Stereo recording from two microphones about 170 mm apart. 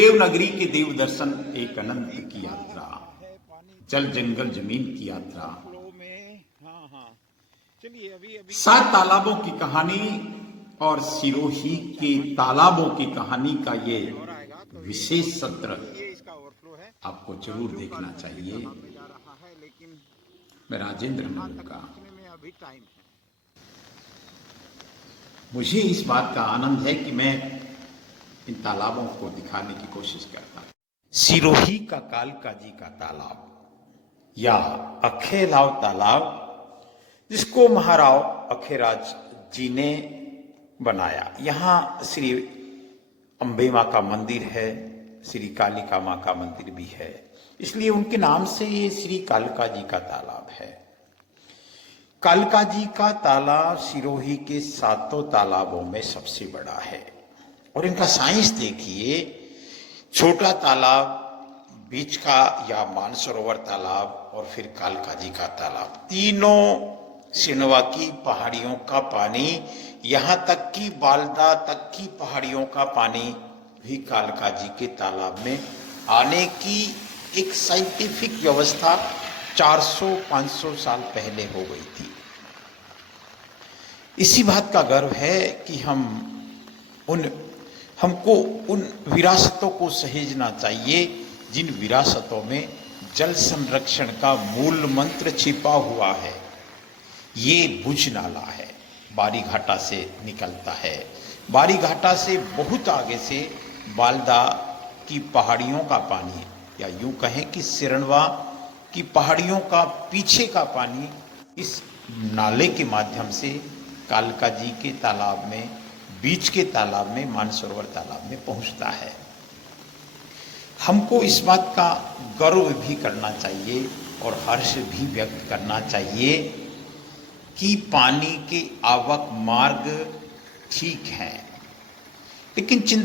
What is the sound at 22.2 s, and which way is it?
Speech, 20° left (ahead or behind).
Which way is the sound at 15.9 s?
20° right (ahead or behind).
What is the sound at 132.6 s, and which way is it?
A man's voice, 15° left (ahead or behind).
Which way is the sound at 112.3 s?
30° left (ahead or behind).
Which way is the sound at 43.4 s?
40° left (ahead or behind).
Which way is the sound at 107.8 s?
30° left (ahead or behind).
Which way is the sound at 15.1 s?
25° left (ahead or behind).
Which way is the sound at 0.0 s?
20° left (ahead or behind).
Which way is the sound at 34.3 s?
35° left (ahead or behind).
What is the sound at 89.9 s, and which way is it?
A man's voice, 30° left (ahead or behind).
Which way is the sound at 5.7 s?
45° right (ahead or behind).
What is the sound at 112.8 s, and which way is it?
A man's voice, 15° left (ahead or behind).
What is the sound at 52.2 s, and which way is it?
A man's voice, 40° left (ahead or behind).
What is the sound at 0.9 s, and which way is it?
A man's voice, 25° left (ahead or behind).